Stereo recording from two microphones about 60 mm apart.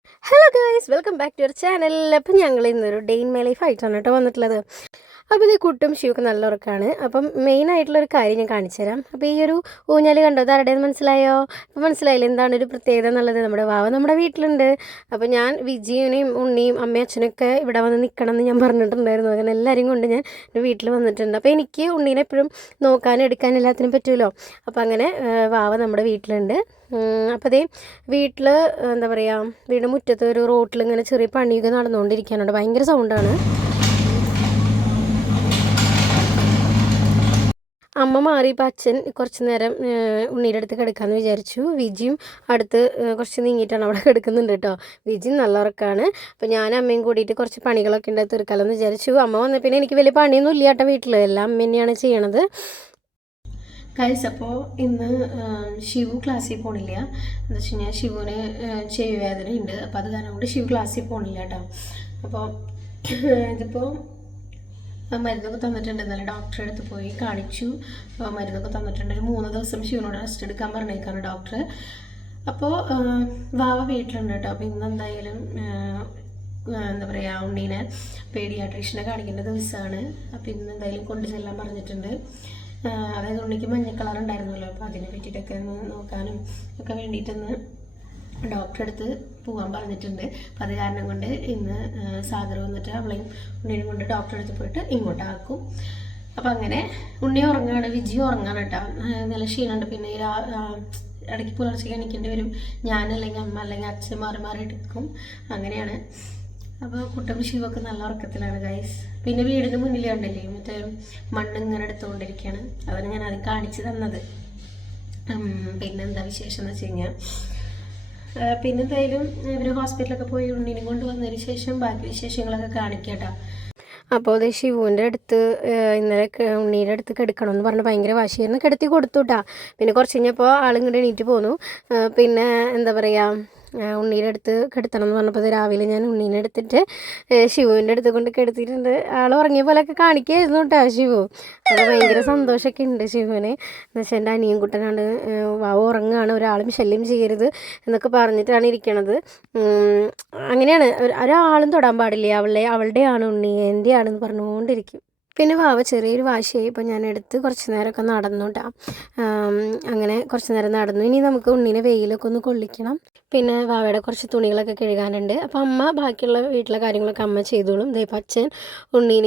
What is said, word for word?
Hello guys, welcome back to your channel. അപ്പം ഞങ്ങൾ ഇന്നൊരു ഡേ ഇൻ മൈ ലൈഫ് ആയിട്ടാണ് കേട്ടോ വന്നിട്ടുള്ളത്. അപ്പോൾ ഇത് കുട്ടും ഷിവൊക്കെ നല്ല ഉറക്കാണ്. അപ്പം മെയിനായിട്ടുള്ളൊരു കാര്യം ഞാൻ കാണിച്ചു തരാം. അപ്പോൾ ഈ ഒരു ഊഞ്ഞാൽ കണ്ടോ, അത് ആരുടേന്ന് മനസ്സിലായോ? അപ്പോൾ മനസ്സിലായില്ല എന്താണ് ഒരു പ്രത്യേകത എന്നുള്ളത്. നമ്മുടെ വാവ നമ്മുടെ വീട്ടിലുണ്ട്. അപ്പോൾ ഞാൻ വിജിയും ഉണ്ണിയും അമ്മയും അച്ഛനൊക്കെ ഇവിടെ വന്ന് നിൽക്കണം എന്ന് ഞാൻ പറഞ്ഞിട്ടുണ്ടായിരുന്നു. അങ്ങനെ എല്ലാവരും കൊണ്ട് ഞാൻ എൻ്റെ വീട്ടിൽ വന്നിട്ടുണ്ട്. അപ്പോൾ എനിക്ക് ഉണ്ണീനെ എപ്പോഴും നോക്കാനും എടുക്കാനും എല്ലാത്തിനും പറ്റുമല്ലോ. അപ്പോൾ അങ്ങനെ വാവ നമ്മുടെ വീട്ടിലുണ്ട്. അപ്പോൾ അതേ വീട്ടിൽ എന്താ പറയുക, വീട് മുറ്റത്ത് ഒരു റോട്ടിൽ ഇങ്ങനെ ചെറിയ പണിയൊക്കെ നടന്നുകൊണ്ടിരിക്കാനുണ്ട്. ഭയങ്കര സൗണ്ടാണ്. അമ്മ മാറിയപ്പോൾ അച്ഛൻ കുറച്ച് നേരം ഉണ്ണീൻ്റെ അടുത്ത് കിടക്കാമെന്ന് വിചാരിച്ചു. വിജിയും അടുത്ത് കുറച്ച് നീങ്ങിയിട്ടാണ് അവിടെ കിടക്കുന്നുണ്ട് കേട്ടോ. വിജി നല്ല ഉറക്കാണ്. അപ്പോൾ ഞാൻ അമ്മയും കൂടിയിട്ട് കുറച്ച് പണികളൊക്കെ ഉണ്ട് തീർക്കാമെന്ന് വിചാരിച്ചു. അമ്മ വന്ന പിന്നെ എനിക്ക് വലിയ പണിയൊന്നും ഇല്ല കേട്ടോ വീട്ടിൽ, എല്ലാം അമ്മ തന്നെയാണ് ചെയ്യണത്. ഗൈസ്, അപ്പോൾ ഇന്ന് ശിവു ക്ലാസ്സിൽ പോകണില്ല. എന്താ വെച്ച് കഴിഞ്ഞാൽ ശിവുവിന് ചെവി വേദനയുണ്ട്. അപ്പോൾ അത് കാരണം കൊണ്ട് ശിവു ക്ലാസ്സിൽ പോകണില്ല കേട്ടോ. അപ്പോൾ ഇതിപ്പോൾ മരുന്നൊക്കെ തന്നിട്ടുണ്ട്. എന്നാലും ഡോക്ടറെ അടുത്ത് പോയി കാണിച്ചു. മരുന്നൊക്കെ തന്നിട്ടുണ്ട്. ഒരു മൂന്ന് ദിവസം ശിവനോട് റെസ്റ്റ് എടുക്കാൻ പറഞ്ഞേക്കാണ് ഡോക്ടർ. അപ്പോൾ വാവ വീട്ടിലുണ്ട് കേട്ടോ. അപ്പോൾ ഇന്ന് എന്തായാലും എന്താ പറയുക, ഉണ്ണീനെ പീഡിയാട്രീഷനെ കാണിക്കേണ്ട ദിവസമാണ്. അപ്പോൾ ഇന്ന് എന്തായാലും കൊണ്ടു ചെല്ലാൻ പറഞ്ഞിട്ടുണ്ട്. അതായത് ഉണ്ണിക്ക് മഞ്ഞ കളർ ഉണ്ടായിരുന്നല്ലോ. അപ്പോൾ അതിനെ പറ്റിയിട്ടൊക്കെ ഒന്ന് നോക്കാനും ഒക്കെ വേണ്ടിയിട്ടൊന്ന് ഡോക്ടറെ അടുത്ത് പോകാൻ പറഞ്ഞിട്ടുണ്ട്. അപ്പോൾ അത് കാരണം കൊണ്ട് ഇന്ന് സാഗർ വന്നിട്ട് അവളെയും ഉണ്ണീനും കൊണ്ട് ഡോക്ടറെ അടുത്ത് പോയിട്ട് ഇങ്ങോട്ടാക്കും. അപ്പോൾ അങ്ങനെ ഉണ്ണി ഉറങ്ങാണ്, വിജി ഉറങ്ങാണ് കേട്ടോ. നല്ല ക്ഷീണമുണ്ട്. പിന്നെ ഇടയ്ക്ക് പുലർച്ചയ്ക്ക് എണീക്കേണ്ടി വരും. ഞാനല്ലെങ്കിൽ അമ്മ അല്ലെങ്കിൽ അച്ഛൻ മാറി മാറി എടുക്കും. അങ്ങനെയാണ്. അപ്പോൾ കുട്ടും ശിവൊക്കെ നല്ല ഉറക്കത്തിലാണ് ഗൈസ്. പിന്നെ വീടിന് മുന്നിൽ ഉണ്ടല്ലേ മറ്റേ മണ്ണ് ഇങ്ങനെ എടുത്തുകൊണ്ടിരിക്കുകയാണ്. അതാണ് ഞാൻ ആദ്യം കാണിച്ചു തന്നത്. പിന്നെന്താ വിശേഷം എന്ന് വെച്ച് കഴിഞ്ഞാൽ, പിന്നെ എന്തായാലും ഇവർ ഹോസ്പിറ്റലൊക്കെ പോയി ഉണ്ണീനെ കൊണ്ട് വന്നതിന് ശേഷം ബാക്കി വിശേഷങ്ങളൊക്കെ കാണിക്കാം കേട്ടോ. അപ്പോൾ അത് ശിവുവിൻ്റെ അടുത്ത് ഇന്നലെ ഉണ്ണീൻ്റെ അടുത്ത് കിടക്കണം എന്ന് പറഞ്ഞ് ഭയങ്കര വാശിയായിരുന്നു. കിടത്തി കൊടുത്തു കേട്ടോ. പിന്നെ കുറച്ച് കഴിഞ്ഞപ്പോൾ ആളിങ്ങോട്ട് എണീറ്റ് പോന്നു. പിന്നെ എന്താ പറയുക, ഉണ്ണീൻ്റെ അടുത്ത് കിടത്തണം എന്ന് പറഞ്ഞപ്പോൾ രാവിലെ ഞാൻ ഉണ്ണീനെ എടുത്തിട്ട് ശിവുവിൻ്റെ അടുത്ത് കൊണ്ട് കിടത്തിയിട്ടുണ്ട്. ആൾ ഉറങ്ങിയ പോലെയൊക്കെ കാണിക്കായിരുന്നു കേട്ടോ ശിവു. അപ്പോൾ ഭയങ്കര സന്തോഷമൊക്കെ ഉണ്ട് ശിവുവിന്. എന്ന് വെച്ചാൽ എൻ്റെ അനിയൻ കുട്ടനാണ്, വാവ ഉറങ്ങുകയാണ്, ഒരാളും ശല്യം ചെയ്യരുത് എന്നൊക്കെ പറഞ്ഞിട്ടാണ് ഇരിക്കണത്. അങ്ങനെയാണ്, ഒരാളും തൊടാൻ പാടില്ല, അവളെ അവളുടെയാണ് ഉണ്ണി എൻ്റെ ആണെന്ന് പറഞ്ഞുകൊണ്ടിരിക്കും. പിന്നെ വാവ ചെറിയൊരു വാശിയായി. ഇപ്പോൾ ഞാൻ എടുത്ത് കുറച്ച് നേരമൊക്കെ നടന്നു കേട്ടോ. അങ്ങനെ കുറച്ച് നേരം നടന്നു. ഇനി നമുക്ക് ഉണ്ണീനെ വെയിലൊക്കെ ഒന്ന് കൊള്ളിക്കണം. പിന്നെ വാവയുടെ കുറച്ച് തുണികളൊക്കെ കഴുകാനുണ്ട്. അപ്പോൾ അമ്മ ബാക്കിയുള്ള വീട്ടിലെ കാര്യങ്ങളൊക്കെ അമ്മ ചെയ്തോളും. ദേ അച്ഛൻ ഉണ്ണീനെ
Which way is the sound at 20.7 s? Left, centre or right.
Right.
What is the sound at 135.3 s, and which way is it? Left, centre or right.
A woman's voice, right.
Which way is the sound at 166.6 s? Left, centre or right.
Right.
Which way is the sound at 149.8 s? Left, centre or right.
Right.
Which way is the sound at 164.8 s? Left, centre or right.
Right.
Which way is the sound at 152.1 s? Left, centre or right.
Centre.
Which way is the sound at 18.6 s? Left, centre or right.
Right.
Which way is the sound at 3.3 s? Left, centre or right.
Right.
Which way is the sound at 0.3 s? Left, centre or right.
Right.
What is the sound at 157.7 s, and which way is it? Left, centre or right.
Speech, right.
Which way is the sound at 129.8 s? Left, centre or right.
Right.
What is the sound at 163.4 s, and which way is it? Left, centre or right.
Speech, right.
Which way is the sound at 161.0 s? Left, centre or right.
Right.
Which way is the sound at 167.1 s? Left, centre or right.
Right.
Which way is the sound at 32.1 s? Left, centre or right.
Right.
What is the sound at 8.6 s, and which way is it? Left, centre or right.
A woman's voice, right.